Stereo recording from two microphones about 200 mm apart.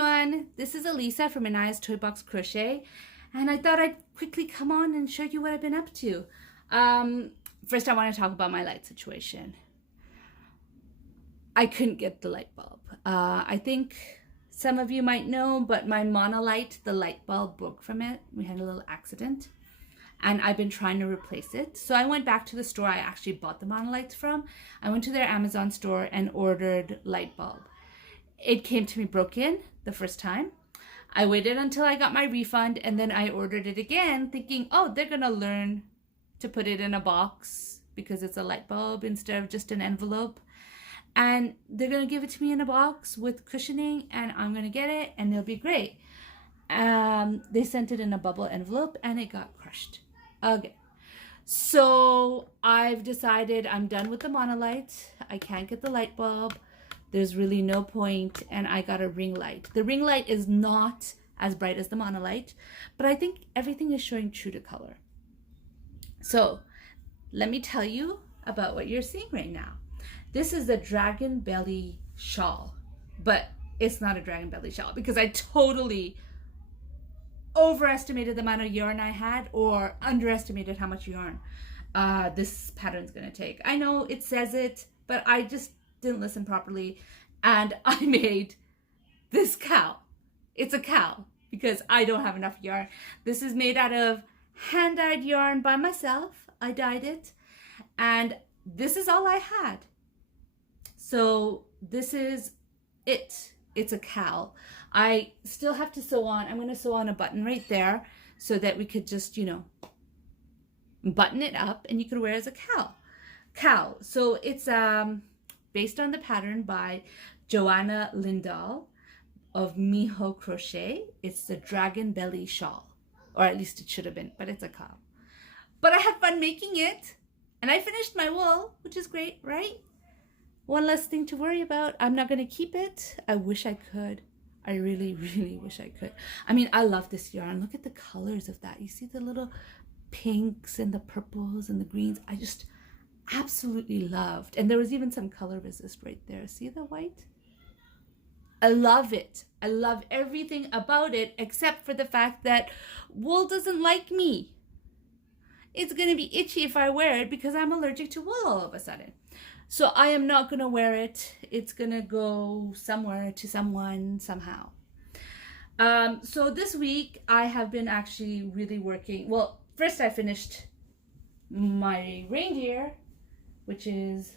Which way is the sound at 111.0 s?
45° right (ahead or behind).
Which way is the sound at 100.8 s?
50° right (ahead or behind).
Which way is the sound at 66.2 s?
50° right (ahead or behind).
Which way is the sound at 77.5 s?
50° right (ahead or behind).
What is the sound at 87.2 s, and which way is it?
A woman's voice, 55° right (ahead or behind).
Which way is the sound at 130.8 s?
45° right (ahead or behind).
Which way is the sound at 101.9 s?
50° right (ahead or behind).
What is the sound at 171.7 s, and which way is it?
A woman's voice, 50° right (ahead or behind).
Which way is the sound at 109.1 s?
50° right (ahead or behind).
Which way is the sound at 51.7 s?
45° right (ahead or behind).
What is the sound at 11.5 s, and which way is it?
A woman's voice, 50° right (ahead or behind).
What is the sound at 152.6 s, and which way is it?
A woman's voice, 45° right (ahead or behind).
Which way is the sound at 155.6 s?
45° right (ahead or behind).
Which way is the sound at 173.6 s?
50° right (ahead or behind).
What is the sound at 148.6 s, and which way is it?
Speech, 45° right (ahead or behind).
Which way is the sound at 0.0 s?
50° right (ahead or behind).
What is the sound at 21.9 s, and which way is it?
Speech, 50° right (ahead or behind).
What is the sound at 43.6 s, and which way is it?
Speech, 55° right (ahead or behind).